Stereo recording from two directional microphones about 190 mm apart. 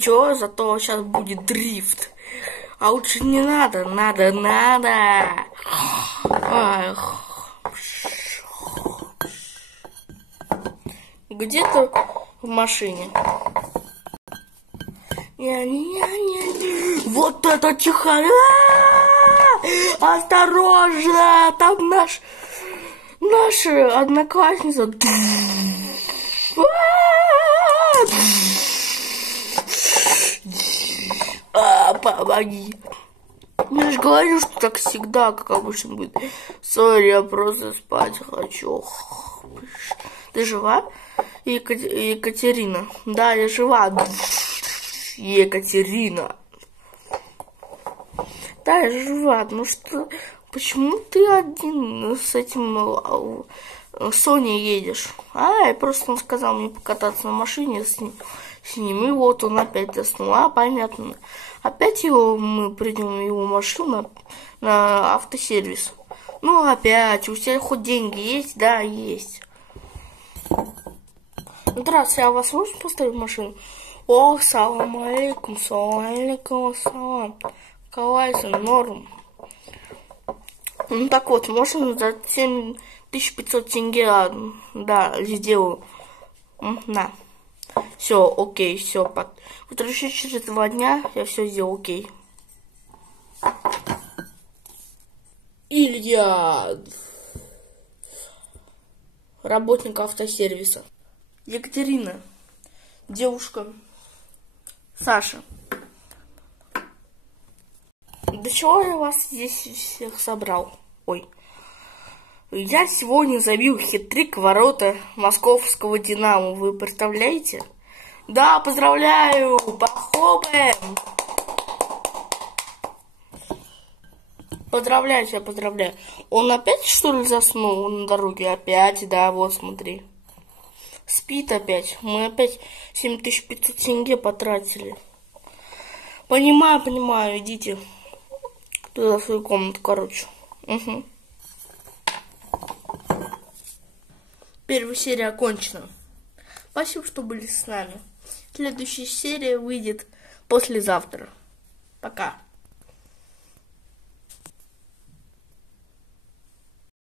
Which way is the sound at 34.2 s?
5° left (ahead or behind).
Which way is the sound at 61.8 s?
Centre (ahead or behind).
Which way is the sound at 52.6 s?
10° left (ahead or behind).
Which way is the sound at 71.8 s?
15° left (ahead or behind).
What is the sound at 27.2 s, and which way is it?
Dog, 10° right (ahead or behind).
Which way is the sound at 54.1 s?
Centre (ahead or behind).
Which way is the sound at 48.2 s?
10° left (ahead or behind).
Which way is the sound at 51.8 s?
10° left (ahead or behind).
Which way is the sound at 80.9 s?
20° left (ahead or behind).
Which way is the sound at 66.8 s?
Centre (ahead or behind).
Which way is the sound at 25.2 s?
10° right (ahead or behind).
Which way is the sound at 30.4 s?
15° left (ahead or behind).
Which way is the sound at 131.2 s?
15° left (ahead or behind).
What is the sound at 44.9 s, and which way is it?
Speech, centre (ahead or behind).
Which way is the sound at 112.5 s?
10° left (ahead or behind).